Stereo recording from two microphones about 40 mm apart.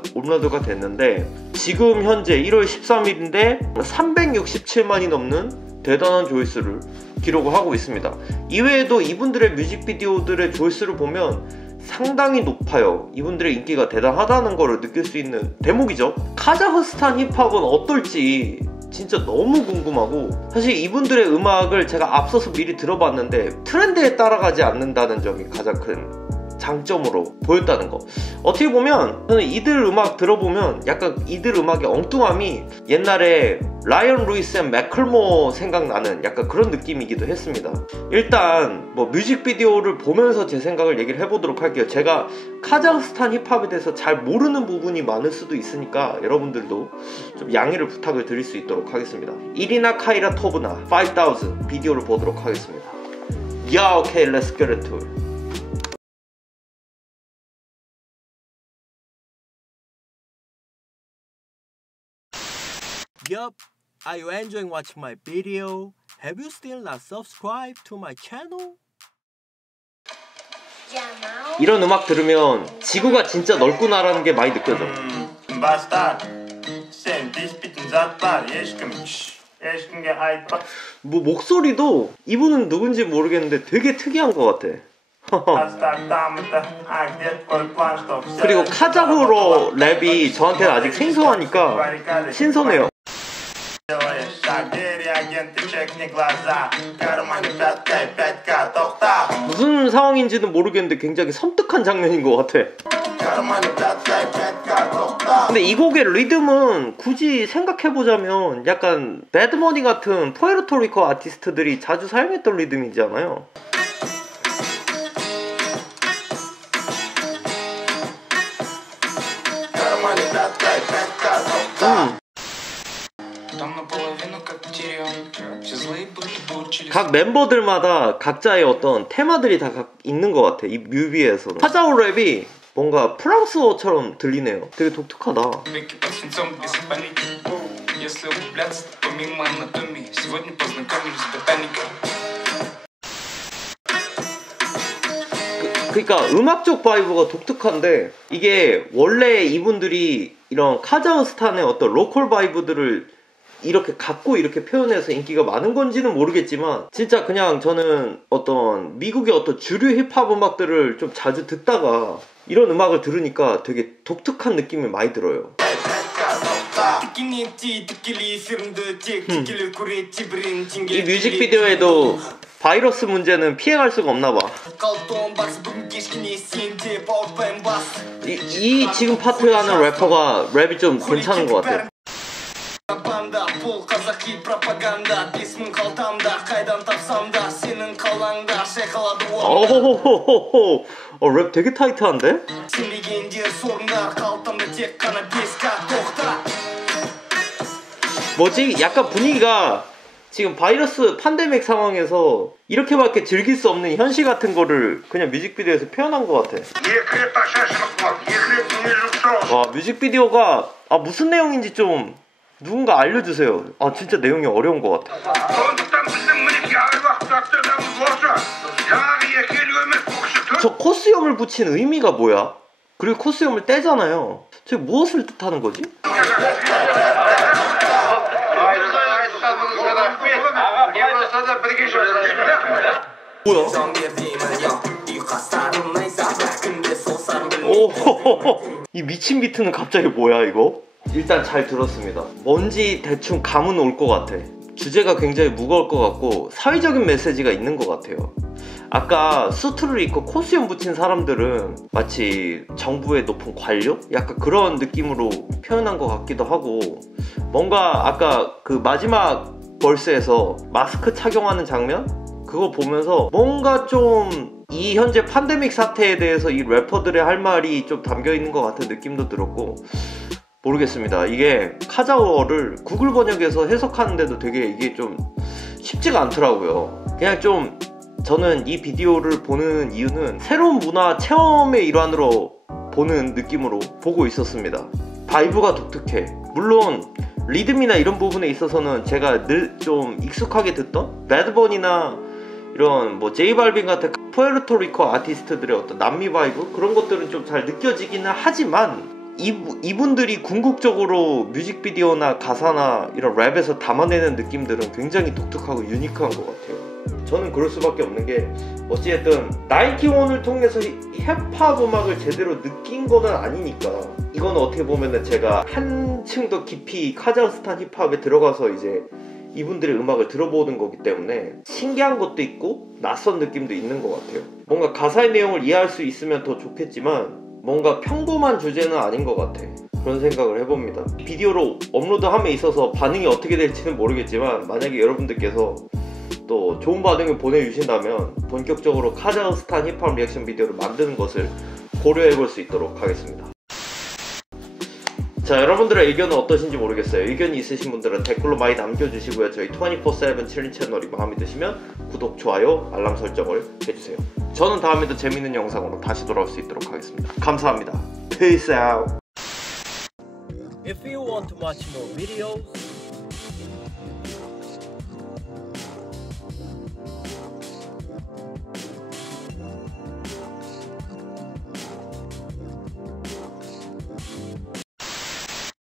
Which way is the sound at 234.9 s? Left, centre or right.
Centre.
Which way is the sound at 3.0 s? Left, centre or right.
Centre.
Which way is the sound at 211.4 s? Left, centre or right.
Centre.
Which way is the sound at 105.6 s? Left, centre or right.
Centre.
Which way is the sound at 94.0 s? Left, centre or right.
Centre.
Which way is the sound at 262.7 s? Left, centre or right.
Centre.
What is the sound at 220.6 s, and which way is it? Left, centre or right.
Speech, centre.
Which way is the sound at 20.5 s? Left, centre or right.
Centre.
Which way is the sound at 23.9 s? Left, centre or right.
Centre.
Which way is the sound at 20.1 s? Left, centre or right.
Centre.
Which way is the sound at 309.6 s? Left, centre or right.
Centre.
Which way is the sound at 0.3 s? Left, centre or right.
Centre.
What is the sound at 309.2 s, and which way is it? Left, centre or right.
Speech, centre.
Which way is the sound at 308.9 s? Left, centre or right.
Centre.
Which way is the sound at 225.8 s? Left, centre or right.
Centre.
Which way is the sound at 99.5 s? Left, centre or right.
Centre.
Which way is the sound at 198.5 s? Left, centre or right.
Centre.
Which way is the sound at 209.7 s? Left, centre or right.
Centre.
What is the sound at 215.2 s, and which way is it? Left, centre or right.
Music, centre.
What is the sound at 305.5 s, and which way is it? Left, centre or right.
Speech, centre.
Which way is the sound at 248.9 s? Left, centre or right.
Centre.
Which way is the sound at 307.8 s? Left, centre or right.
Centre.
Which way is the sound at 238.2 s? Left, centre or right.
Centre.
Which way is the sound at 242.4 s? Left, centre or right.
Centre.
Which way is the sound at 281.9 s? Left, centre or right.
Centre.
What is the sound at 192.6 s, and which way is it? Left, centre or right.
Music, centre.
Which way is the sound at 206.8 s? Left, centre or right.
Centre.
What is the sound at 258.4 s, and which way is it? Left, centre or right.
Speech, centre.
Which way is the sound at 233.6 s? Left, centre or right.
Centre.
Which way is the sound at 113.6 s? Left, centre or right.
Centre.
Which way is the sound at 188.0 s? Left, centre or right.
Centre.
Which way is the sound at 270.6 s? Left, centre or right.
Centre.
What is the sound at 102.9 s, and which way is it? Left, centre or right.
Music, centre.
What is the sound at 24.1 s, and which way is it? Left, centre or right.
Speech, centre.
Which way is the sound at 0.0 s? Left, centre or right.
Centre.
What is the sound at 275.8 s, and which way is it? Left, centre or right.
Speech, centre.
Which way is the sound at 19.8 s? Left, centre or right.
Centre.